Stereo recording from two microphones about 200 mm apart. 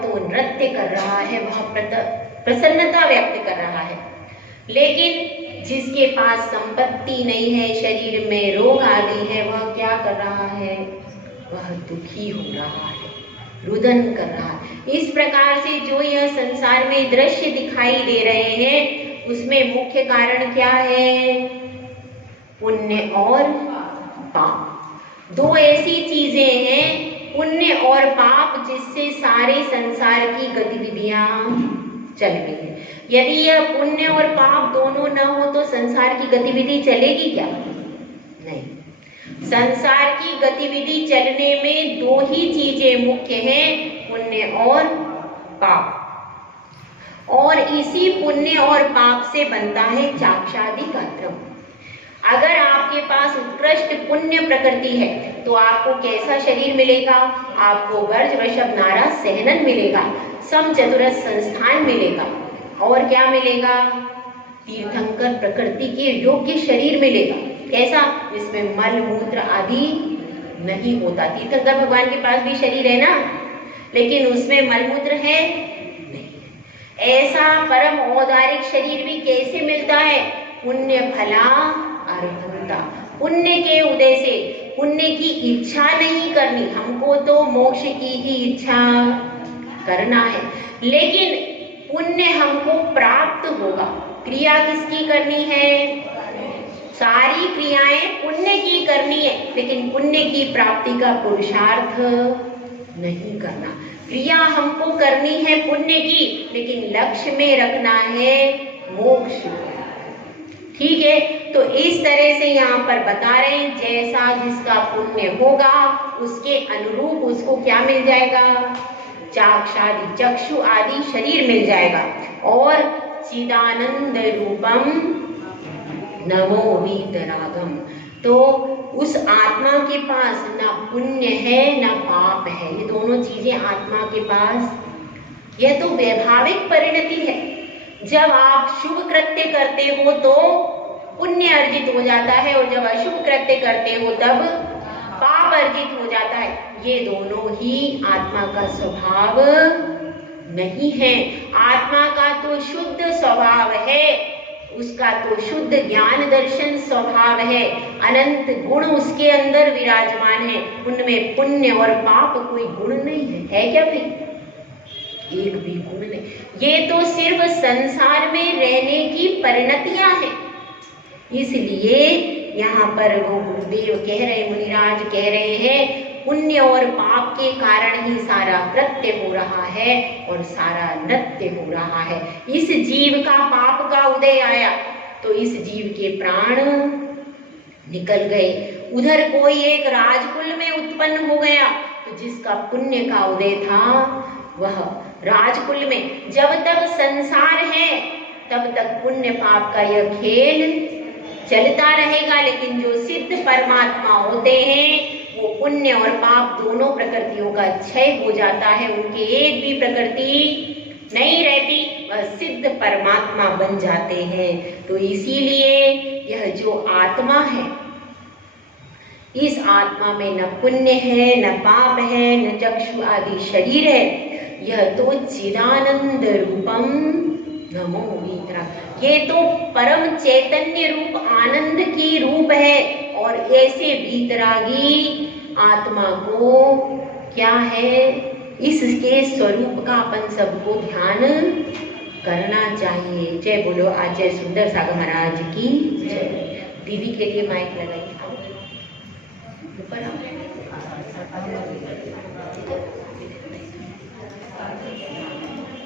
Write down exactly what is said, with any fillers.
वो नृत्य कर रहा है, वह प्रसन्नता व्यक्त कर रहा है। लेकिन जिसके पास संपत्ति नहीं है, शरीर में रोग आदि है, वह क्या कर रहा है? वह दुखी हो रहा है, रुदन कर रहा है। इस प्रकार से जो यह संसार में दृश्य दिखाई दे रहे हैं, उसमें मुख्य कारण क्या है? पुण्य और पाप। दो ऐसी चीजें हैं, पुण्य और पाप, जिससे सारे संसार की गतिविधियां चल रही है। यदि यह पुण्य और पाप दोनों न हो तो संसार की गतिविधि चलेगी क्या? नहीं। संसार की गतिविधि चलने में दो ही चीजें मुख्य हैं, पुण्य और पाप। और इसी पुण्य और पाप से बनता है चाक्षादि का क्रम। अगर आपके पास उत्कृष्ट पुण्य प्रकृति है तो आपको कैसा शरीर मिलेगा? आपको गर्ज वृषभ नारा सहनन मिलेगा, सम चतुरस संस्थान मिलेगा, और क्या मिलेगा? तीर्थंकर प्रकृति के योग्य शरीर मिलेगा। कैसा? जिसमें मल मूत्र आदि नहीं होता। तीर्थंकर भगवान के पास भी शरीर है ना, लेकिन उसमें मल मूत्र है नहीं। ऐसा परम औदारिक शरीर भी कैसे मिलता है? पुण्य फला अर्हंता। पुण्य के उदय से, पुण्य की इच्छा नहीं करनी, हमको तो मोक्ष की ही इच्छा करना है, लेकिन पुण्य हमको प्राप्त होगा। क्रिया किसकी करनी है? सारी क्रियाएं पुण्य की करनी है, लेकिन पुण्य की प्राप्ति का पुरुषार्थ नहीं करना। क्रिया हमको करनी है पुण्य की, लेकिन लक्ष्य में रखना है मोक्ष। ठीक है, तो इस तरह से यहाँ पर बता रहे हैं, जैसा जिसका पुण्य होगा उसके अनुरूप उसको क्या मिल जाएगा? चाक्षादि, चक्षु आदि शरीर मिल जाएगा। और चिदानंद रूपम नमो वीतरागम, तो उस आत्मा के पास ना पुण्य है ना पाप है, ये दोनों चीजें आत्मा के पास। यह तो वैभाविक परिणति है। जब आप शुभ कृत्य करते हो तो पुण्य अर्जित हो जाता है, और जब अशुभ कृत्य करते हो तब पाप अर्जित हो जाता है। ये दोनों ही आत्मा का स्वभाव नहीं है। आत्मा का तो शुद्ध स्वभाव है, उसका तो शुद्ध ज्ञान दर्शन स्वभाव है, अनंत गुण उसके अंदर विराजमान है। उनमें पुण्य और पाप कोई गुण नहीं है, है क्या भाई? एक भी गुण नहीं। ये तो सिर्फ संसार में रहने की परिणतियां हैं। इसलिए यहाँ पर वो गुरुदेव कह रहे, मुनिराज कह रहे हैं, पुण्य और पाप के कारण ही सारा कृत्य हो रहा है और सारा नृत्य हो रहा है। इस जीव का पाप का उदय आया तो इस जीव के प्राण निकल गए। उधर कोई एक राजकुल में उत्पन्न हो गया तो जिसका पुण्य का उदय था वह राजकुल में। जब तक संसार है तब तक पुण्य पाप का यह खेल चलता रहेगा, लेकिन जो सिद्ध परमात्मा होते हैं वो पुण्य और पाप दोनों प्रकृतियों का क्षय हो जाता है, उनकी एक भी प्रकृति नहीं रहती, वह सिद्ध परमात्मा बन जाते हैं। तो इसीलिए यह जो आत्मा है, इस आत्मा में न पुण्य है न पाप है न चक्षु आदि शरीर है, यह तो चिदानंद रूपम नमो वीतरा, ये तो परम चैतन्य रूप आनंद की रूप है। और ऐसे वीतरागी आत्मा को क्या है, इसके स्वरूप का अपन सबको ध्यान करना चाहिए। जय बोलो आचार्य सुंदर सागर महाराज की जय। दीदी के लिए माइक लगाइए। ऊपर आओ।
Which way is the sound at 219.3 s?
45° right (ahead or behind).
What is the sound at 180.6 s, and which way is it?
A woman's voice, 45° right (ahead or behind).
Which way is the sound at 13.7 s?
45° right (ahead or behind).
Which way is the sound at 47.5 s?
45° right (ahead or behind).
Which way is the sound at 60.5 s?
45° right (ahead or behind).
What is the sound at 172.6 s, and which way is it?
A woman's voice, 45° right (ahead or behind).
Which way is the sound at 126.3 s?
45° right (ahead or behind).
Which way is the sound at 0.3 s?
45° right (ahead or behind).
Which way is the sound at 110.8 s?
45° right (ahead or behind).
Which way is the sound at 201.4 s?
45° right (ahead or behind).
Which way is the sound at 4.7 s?
45° right (ahead or behind).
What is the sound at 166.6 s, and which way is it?
A woman's voice, 45° right (ahead or behind).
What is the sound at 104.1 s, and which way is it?
A woman's voice, 45° right (ahead or behind).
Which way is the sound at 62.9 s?
45° right (ahead or behind).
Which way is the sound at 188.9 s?
45° right (ahead or behind).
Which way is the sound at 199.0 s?
45° right (ahead or behind).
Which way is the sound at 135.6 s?
45° right (ahead or behind).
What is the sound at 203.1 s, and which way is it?
A woman's voice, 45° right (ahead or behind).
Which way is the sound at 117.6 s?
45° right (ahead or behind).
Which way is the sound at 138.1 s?
45° right (ahead or behind).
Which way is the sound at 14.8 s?
45° right (ahead or behind).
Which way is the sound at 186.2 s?
45° right (ahead or behind).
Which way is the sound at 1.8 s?
45° right (ahead or behind).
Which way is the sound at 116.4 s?
45° right (ahead or behind).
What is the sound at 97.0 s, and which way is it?
A woman's voice, 45° right (ahead or behind).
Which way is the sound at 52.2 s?
45° right (ahead or behind).